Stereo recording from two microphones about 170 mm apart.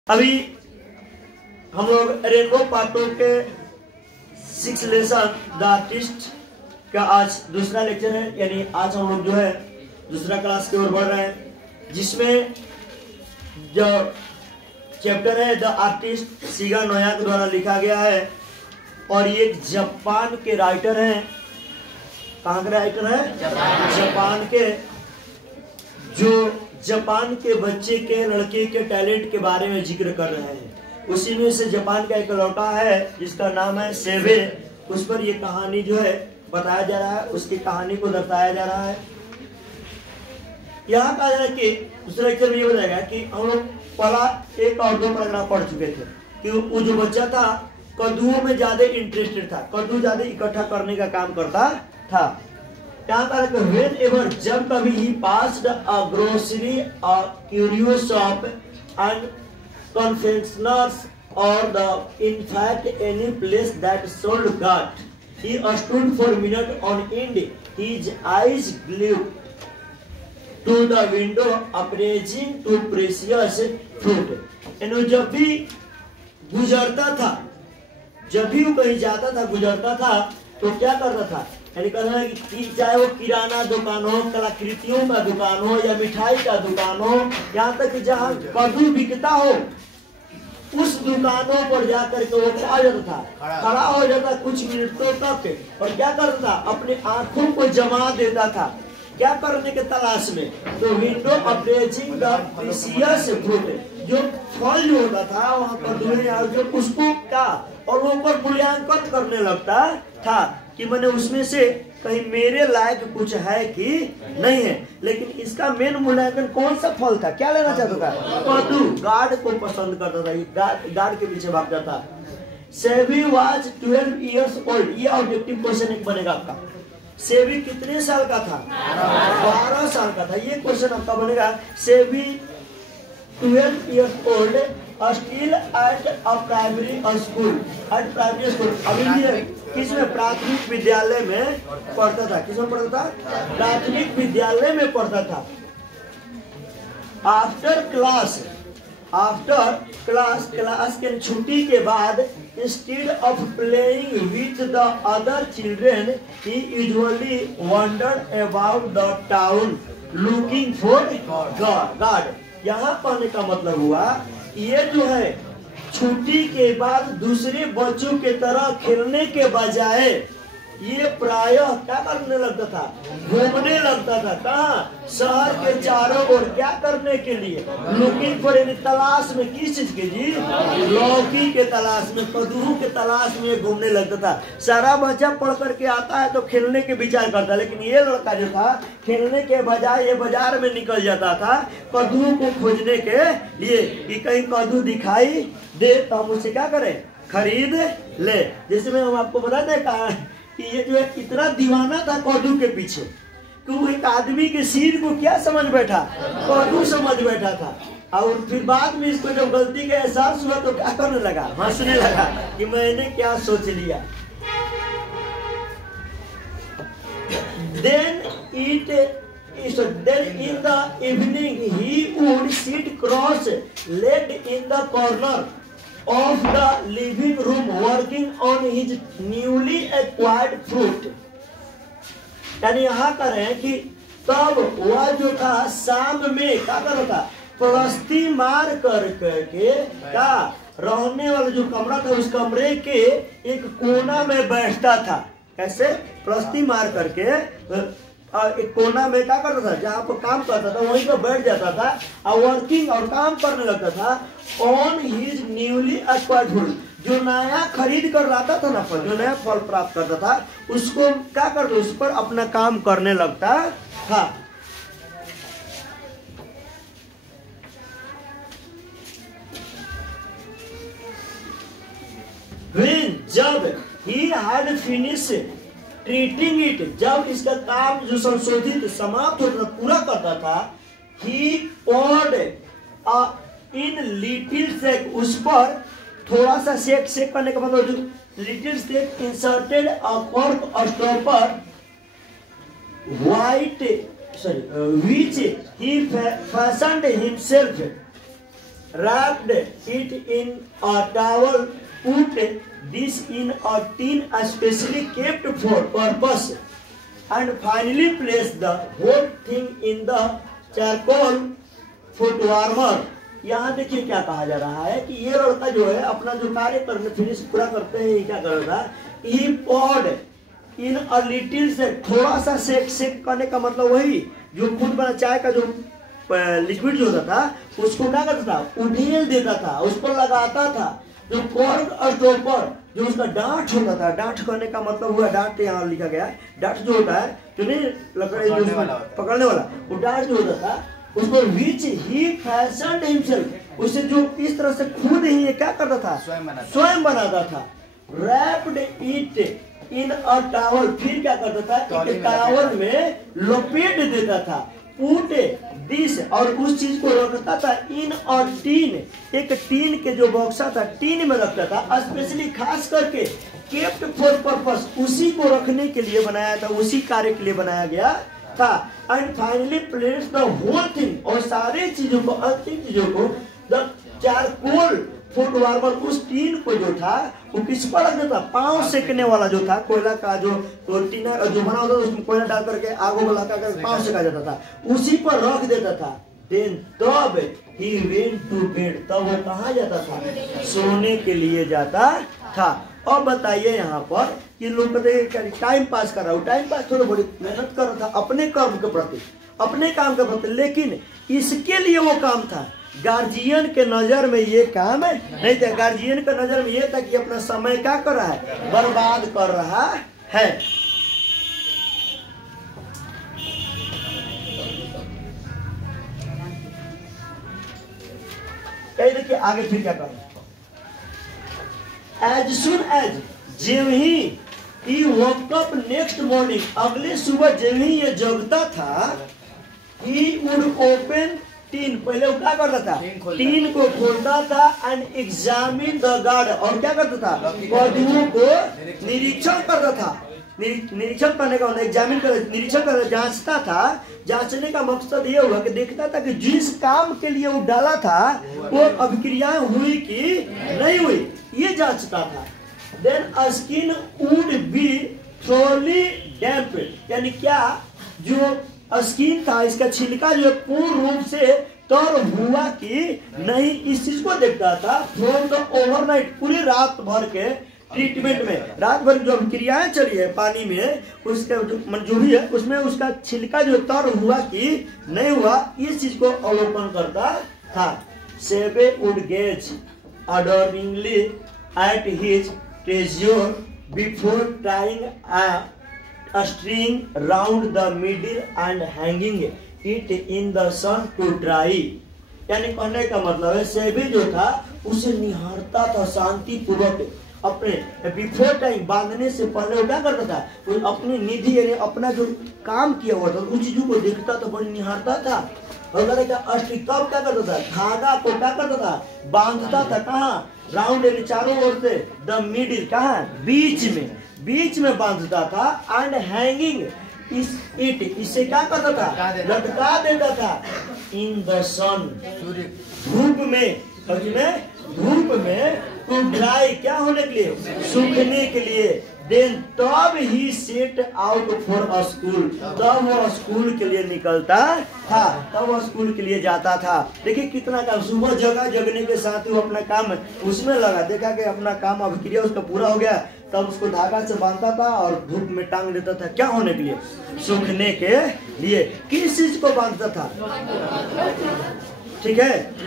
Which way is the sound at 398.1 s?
15° right (ahead or behind).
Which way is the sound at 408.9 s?
20° right (ahead or behind).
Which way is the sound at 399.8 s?
20° right (ahead or behind).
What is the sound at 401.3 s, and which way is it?
Speech, 10° left (ahead or behind).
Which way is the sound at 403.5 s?
5° left (ahead or behind).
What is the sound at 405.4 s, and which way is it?
Speech, 5° left (ahead or behind).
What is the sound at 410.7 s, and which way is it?
Fire alarm, 70° left (ahead or behind).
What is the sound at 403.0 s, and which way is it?
Speech, 15° right (ahead or behind).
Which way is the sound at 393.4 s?
10° right (ahead or behind).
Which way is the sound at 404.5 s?
25° left (ahead or behind).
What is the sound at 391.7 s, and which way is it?
Speech, 5° right (ahead or behind).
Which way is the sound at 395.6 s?
10° right (ahead or behind).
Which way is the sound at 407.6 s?
10° right (ahead or behind).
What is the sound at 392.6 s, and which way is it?
Speech, 5° left (ahead or behind).